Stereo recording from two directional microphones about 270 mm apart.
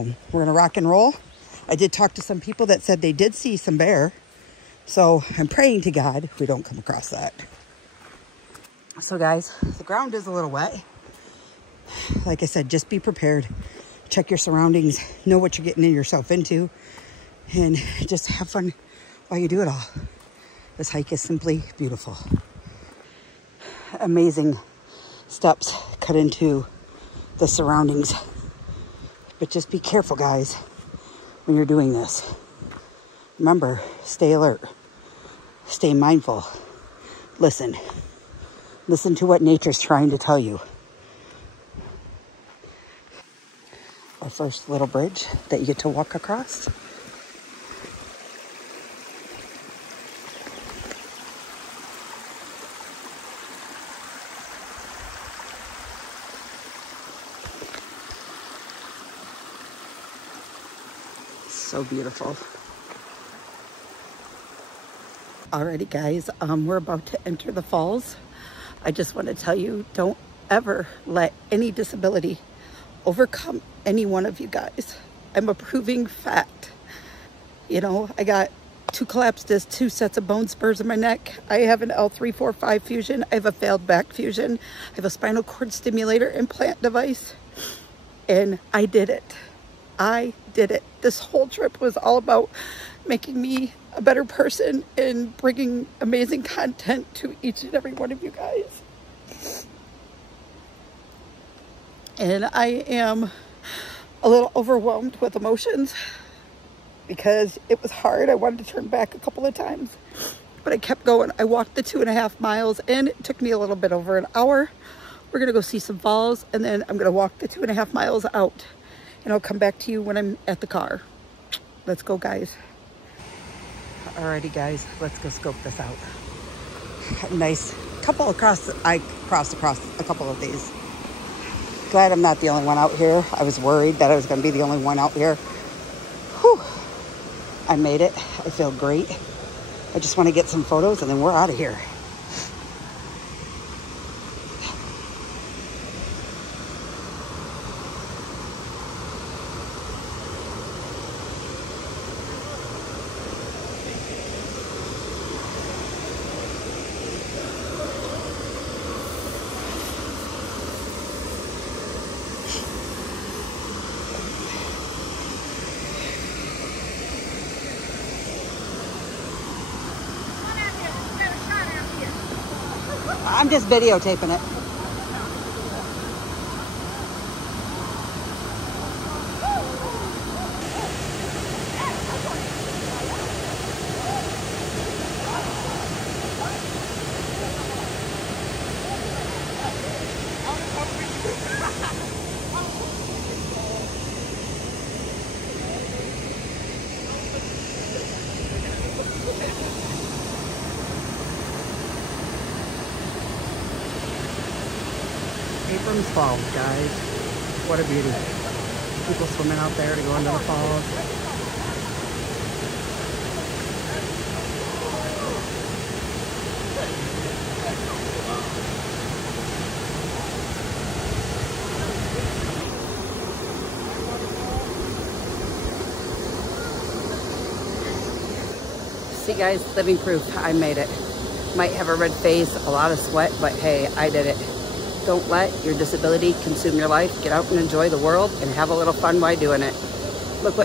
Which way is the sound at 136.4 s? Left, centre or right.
Centre.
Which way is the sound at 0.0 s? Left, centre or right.
Left.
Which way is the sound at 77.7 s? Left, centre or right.
Centre.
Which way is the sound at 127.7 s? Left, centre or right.
Centre.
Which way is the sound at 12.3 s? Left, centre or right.
Left.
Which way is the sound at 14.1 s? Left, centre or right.
Left.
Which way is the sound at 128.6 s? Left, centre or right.
Centre.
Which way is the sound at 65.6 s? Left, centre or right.
Centre.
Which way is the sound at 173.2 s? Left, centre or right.
Centre.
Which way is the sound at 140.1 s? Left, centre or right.
Left.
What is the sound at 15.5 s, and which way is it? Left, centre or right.
Speech, left.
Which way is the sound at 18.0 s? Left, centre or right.
Left.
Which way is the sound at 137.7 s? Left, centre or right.
Centre.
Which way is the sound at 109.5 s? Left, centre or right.
Centre.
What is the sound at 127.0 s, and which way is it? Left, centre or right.
Speech, centre.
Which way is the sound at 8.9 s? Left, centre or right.
Centre.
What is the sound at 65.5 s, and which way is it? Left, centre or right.
Speech, centre.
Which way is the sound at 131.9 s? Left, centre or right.
Centre.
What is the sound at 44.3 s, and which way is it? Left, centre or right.
Speech, centre.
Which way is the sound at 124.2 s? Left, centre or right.
Centre.